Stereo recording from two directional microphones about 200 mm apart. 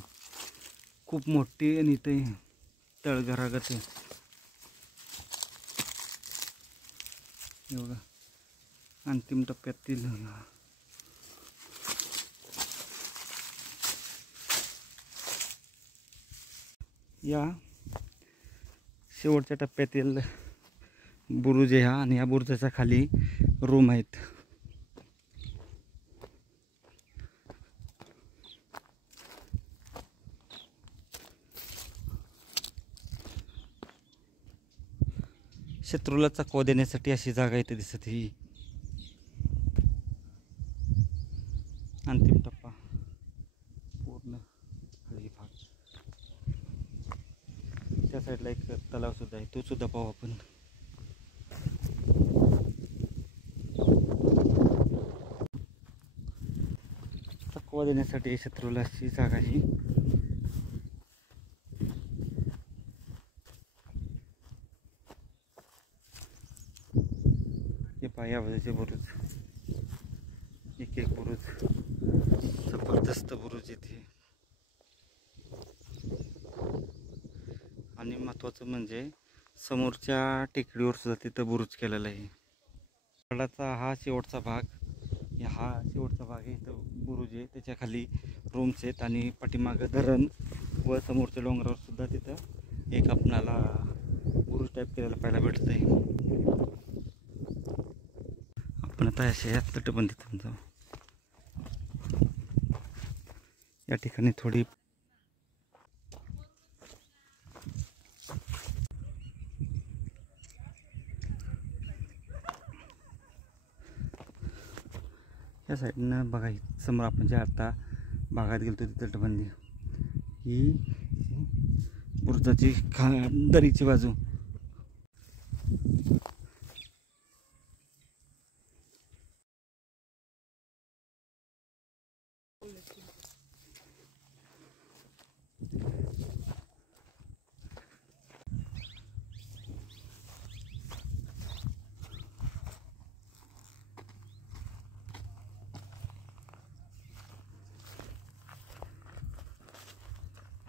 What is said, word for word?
खूप मोठी आणि इथे तळघरागत आहे बघा. अंतिम टप्प्यातील या शेवटच्या टप्प्यातील बुरुज आहे हा आणि या बुरुजाच्या खाली रूम आहेत. शत्रूला चकवा देण्यासाठी अशी जागा इथे दिसत ही. अंतिम टप्पा पूर्ण खाली भाग. त्या साईडला एक तलाव सुद्धा आहे, तो सुद्धा पाहू आपण. चकवा देण्यासाठी शत्रूला अशी जागा ही. हे पहा या बाजूचे बुरुज, एक एक बुरुज जबरदस्त बुरुज इथे. आणि महत्त्वाचं म्हणजे समोरच्या टेकडीवर सुद्धा तिथं बुरुज केलेला आहे. गडाचा हा शेवटचा भाग, हा शेवटचा भाग आहे. इथं बुरुज आहे, त्याच्या खाली रूम्स आहेत आणि पाठीमागं धरण व समोरच्या डोंगरावर सुद्धा तिथं एक आपणाला बुरुज टाईप केलेला पाहायला भेटत आहे. आपण आता अशा तटबंदीत जाऊ. या ठिकाणी थोडी या साईडनं बघा, समोर आपण जे आता भागात गेलो तिथे तटबंदी ही बुरुजाची खा दरीची बाजू.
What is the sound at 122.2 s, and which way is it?
Speech, 15° right (ahead or behind).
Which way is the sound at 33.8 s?
25° left (ahead or behind).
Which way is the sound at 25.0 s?
20° left (ahead or behind).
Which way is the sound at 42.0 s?
Centre (ahead or behind).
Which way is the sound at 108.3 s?
10° left (ahead or behind).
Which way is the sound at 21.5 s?
5° left (ahead or behind).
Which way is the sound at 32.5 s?
30° left (ahead or behind).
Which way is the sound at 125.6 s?
25° left (ahead or behind).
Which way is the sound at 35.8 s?
Centre (ahead or behind).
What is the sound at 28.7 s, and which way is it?
Walk, 15° left (ahead or behind).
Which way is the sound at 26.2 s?
15° left (ahead or behind).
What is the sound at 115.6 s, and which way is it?
Speech, 15° right (ahead or behind).